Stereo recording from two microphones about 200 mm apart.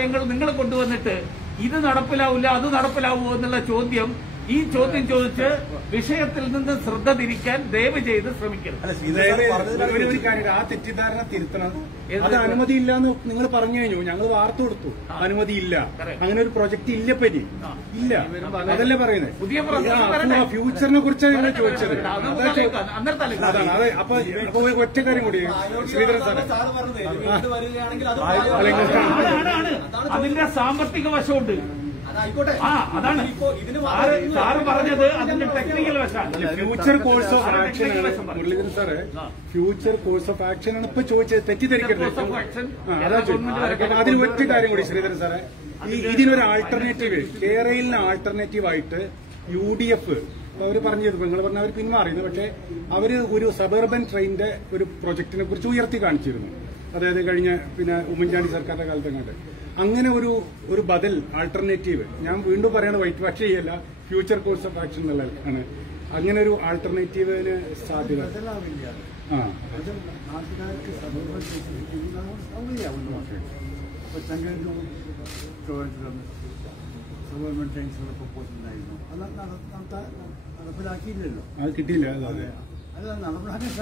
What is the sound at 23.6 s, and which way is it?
A man's voice, 55° right (ahead or behind).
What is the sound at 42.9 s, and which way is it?
A man's voice, 60° right (ahead or behind).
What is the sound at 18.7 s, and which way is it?
A man's voice, 55° right (ahead or behind).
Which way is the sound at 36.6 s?
60° right (ahead or behind).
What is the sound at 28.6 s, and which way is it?
A man's voice, 55° right (ahead or behind).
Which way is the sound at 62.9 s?
55° right (ahead or behind).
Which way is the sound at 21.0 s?
55° right (ahead or behind).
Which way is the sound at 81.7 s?
65° right (ahead or behind).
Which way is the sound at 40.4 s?
55° right (ahead or behind).